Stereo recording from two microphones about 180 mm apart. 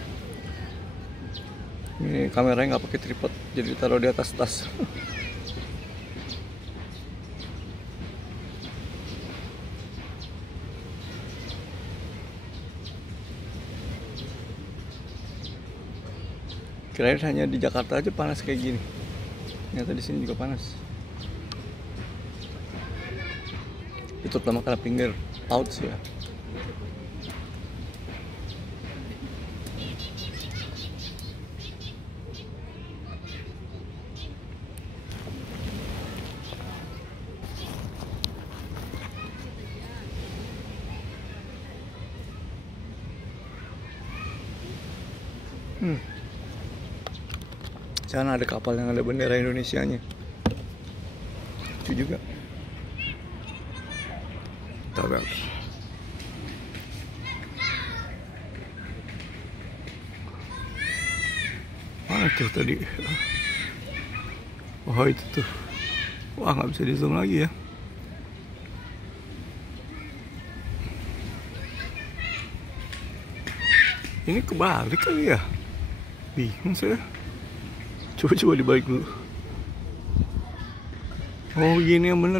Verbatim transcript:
Ini kameranya nggak pakai tripod, jadi taruh di atas tas. Kirain hanya di Jakarta aja panas kayak gini. Ternyata di sini juga panas. Itu terutama karena pinggir laut sih ya. Hmm. Sana ada kapal yang ada bendera Indonesianya. Lucu juga. Tabel. Mana tuh tadi? Oh itu tuh. Wah nggak bisa di zoom lagi ya. Ini kebalik kali ya? Bingung saya. Coba-coba dibalik dulu. Oh gini yang bener.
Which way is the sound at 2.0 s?
Centre (ahead or behind).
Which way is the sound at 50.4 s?
35° right (ahead or behind).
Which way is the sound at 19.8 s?
Centre (ahead or behind).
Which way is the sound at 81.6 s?
Centre (ahead or behind).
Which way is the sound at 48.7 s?
5° right (ahead or behind).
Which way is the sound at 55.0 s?
55° left (ahead or behind).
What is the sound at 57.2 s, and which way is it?
Children playing, 65° right (ahead or behind).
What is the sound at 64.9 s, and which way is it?
Speech, 5° right (ahead or behind).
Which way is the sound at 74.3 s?
5° right (ahead or behind).